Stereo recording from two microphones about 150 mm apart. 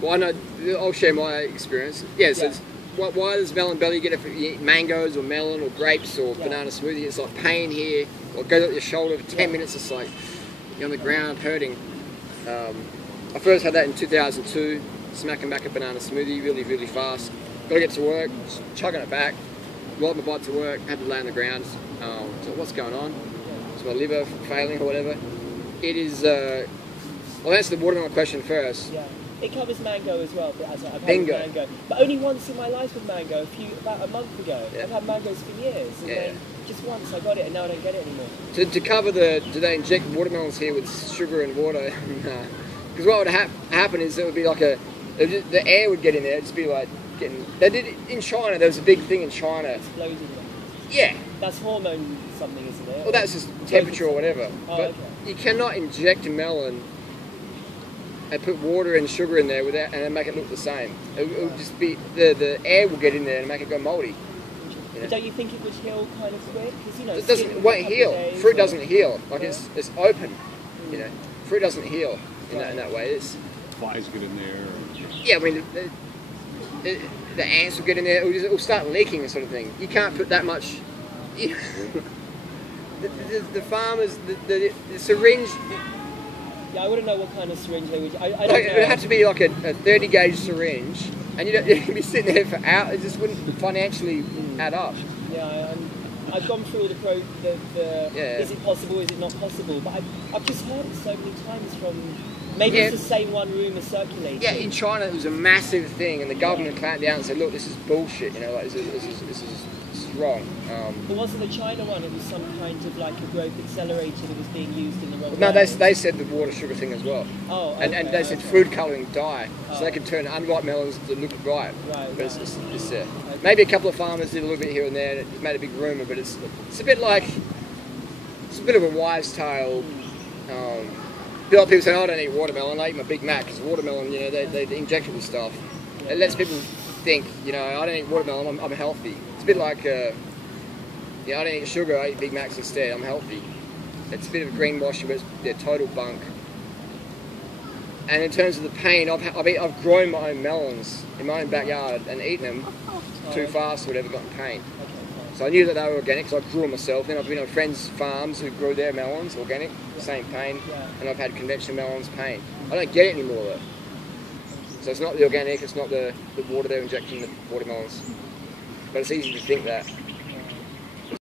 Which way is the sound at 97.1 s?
50° right (ahead or behind).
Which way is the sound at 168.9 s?
5° left (ahead or behind).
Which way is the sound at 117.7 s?
Centre (ahead or behind).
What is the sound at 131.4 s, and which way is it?
Speech, centre (ahead or behind).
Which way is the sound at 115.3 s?
5° left (ahead or behind).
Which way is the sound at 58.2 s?
5° left (ahead or behind).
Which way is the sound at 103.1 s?
50° right (ahead or behind).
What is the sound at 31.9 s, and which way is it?
Speech, 50° right (ahead or behind).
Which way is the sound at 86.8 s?
50° right (ahead or behind).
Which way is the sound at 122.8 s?
5° left (ahead or behind).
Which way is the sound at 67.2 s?
5° left (ahead or behind).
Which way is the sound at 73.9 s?
55° right (ahead or behind).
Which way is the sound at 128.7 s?
Centre (ahead or behind).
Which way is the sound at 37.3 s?
55° right (ahead or behind).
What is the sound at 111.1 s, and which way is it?
Speech, 50° right (ahead or behind).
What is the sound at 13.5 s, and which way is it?
Speech, centre (ahead or behind).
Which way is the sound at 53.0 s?
5° left (ahead or behind).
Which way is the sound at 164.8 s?
5° left (ahead or behind).